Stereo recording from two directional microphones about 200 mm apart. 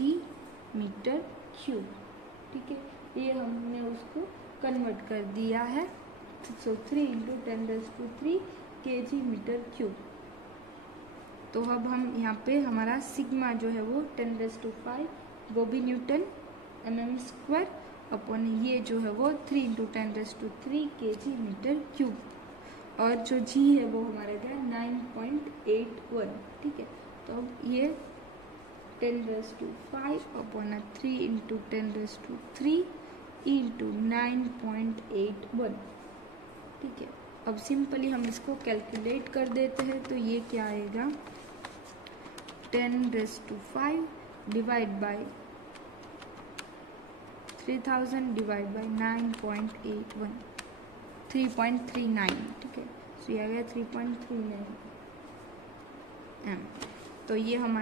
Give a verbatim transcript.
Metre cube. ठीक है, ये हमने उसको कन्वर्ट कर दिया है। So three into ten raise to three के जी मीटर क्यूब। तो अब हम यहाँ पे हमारा सिग्मा जो है वो टेन रेज़ टू फाइव वो भी Newton M M square upon ये जो है वो three into ten raise to three के जी मीटर क्यूब। और जो जी है वो हमारा क्या है नाइन पॉइंट एट वन। ठीक है, तो अब ये ten raise to five upon three into ten raise to three into nine point eight one. ठीक है, अब सिंपली हम इसको कैलकुलेट कर देते हैं। तो ये क्या आएगा ten raise to five divide by three thousand divide by nine point eight one, three point three nine. ठीक है, सो ये आ गया three point three nine M. तो ये हमारे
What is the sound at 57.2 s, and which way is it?
Speech, 50° right (ahead or behind).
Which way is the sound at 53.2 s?
55° right (ahead or behind).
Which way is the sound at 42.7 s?
50° right (ahead or behind).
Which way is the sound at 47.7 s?
50° right (ahead or behind).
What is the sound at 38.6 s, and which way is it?
Speech, 50° right (ahead or behind).